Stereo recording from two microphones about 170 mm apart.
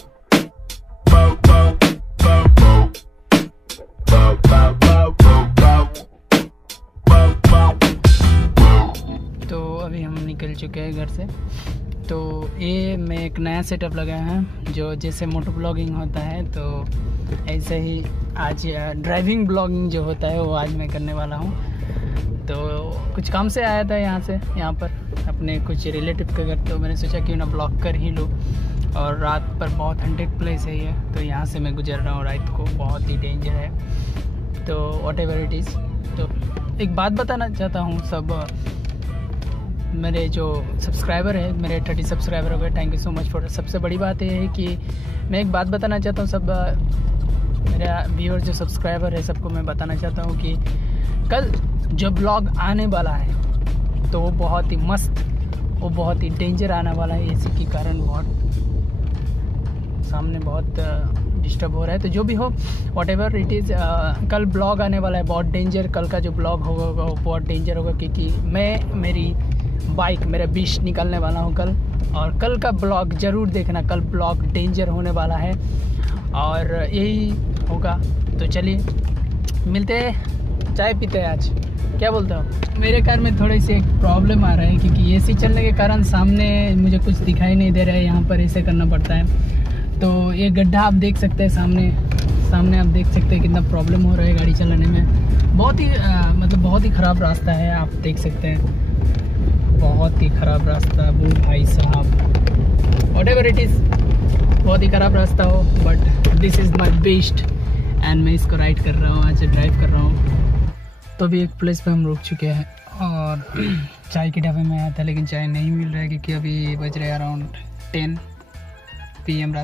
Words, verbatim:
तो अभी हम निकल चुके हैं घर से। तो ये मैं एक नया सेटअप लगाया है, जो जैसे मोटो ब्लॉगिंग होता है तो ऐसे ही आज ड्राइविंग ब्लॉगिंग जो होता है वो आज मैं करने वाला हूँ। तो कुछ काम से आया था यहाँ से यहाँ पर अपने कुछ रिलेटिव के घर, तो मैंने सोचा क्यों ना ब्लॉग कर ही लूँ। और रात पर बहुत हंटेड प्लेस है ये, तो यहाँ से मैं गुजर रहा हूँ रात को, बहुत ही डेंजर है। तो वॉट एवर इट इज़। तो एक बात बताना चाहता हूँ सब मेरे जो सब्सक्राइबर है, मेरे थर्टी सब्सक्राइबर हो गए, thank you so much for. सबसे बड़ी बात यह है कि मैं एक बात बताना चाहता हूँ सब मेरा व्यूअर जो सब्सक्राइबर है सबको मैं बताना चाहता हूँ कि कल जो ब्लॉग आने वाला है तो वो बहुत ही मस्त, वो बहुत ही डेंजर आने वाला है। इसी के कारण बहुत सामने बहुत डिस्टर्ब हो रहा है। तो जो भी हो वॉट एवर इट इज़, कल ब्लॉग आने वाला है बहुत डेंजर। कल का जो ब्लॉग होगा वो बहुत डेंजर होगा, क्योंकि मैं मेरी बाइक मेरा बीस्ट निकालने वाला हूँ कल। और कल का ब्लॉग ज़रूर देखना, कल ब्लॉग डेंजर होने वाला है और यही होगा। तो चलिए मिलते हैं, चाय पीते हैं आज, क्या बोलते हो। मेरे कार में थोड़ी सी एक प्रॉब्लम आ रहा है, क्योंकि एसी चलने के कारण सामने मुझे कुछ दिखाई नहीं दे रहा है, यहाँ पर ऐसे करना पड़ता है। तो ये गड्ढा आप देख सकते हैं सामने, सामने आप देख सकते हैं कितना प्रॉब्लम हो रहा है गाड़ी चलाने में। बहुत ही आ, मतलब बहुत ही ख़राब रास्ता है, आप देख सकते हैं बहुत ही ख़राब रास्ता वो भाई साहब, वॉट एवर इट इज़, बहुत ही ख़राब रास्ता हो, but this is my best and मैं इसको राइड कर रहा हूँ, आज ड्राइव कर रहा हूँ। तो अभी एक प्लेस पे हम रुक चुके हैं और चाय के ढाबे में आया था, लेकिन चाय नहीं मिल रहा है, क्योंकि अभी बज रहे अराउंड टेन पी एम रात।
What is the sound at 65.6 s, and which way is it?
Speech, 20° right (ahead or behind).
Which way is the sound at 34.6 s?
15° right (ahead or behind).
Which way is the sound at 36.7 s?
5° right (ahead or behind).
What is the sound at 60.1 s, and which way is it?
Speech, 20° right (ahead or behind).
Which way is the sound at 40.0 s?
Centre (ahead or behind).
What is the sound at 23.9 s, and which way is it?
Speech, 5° right (ahead or behind).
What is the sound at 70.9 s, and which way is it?
Speech, 15° right (ahead or behind).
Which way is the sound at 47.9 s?
5° right (ahead or behind).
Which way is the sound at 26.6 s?
Centre (ahead or behind).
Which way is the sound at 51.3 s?
10° right (ahead or behind).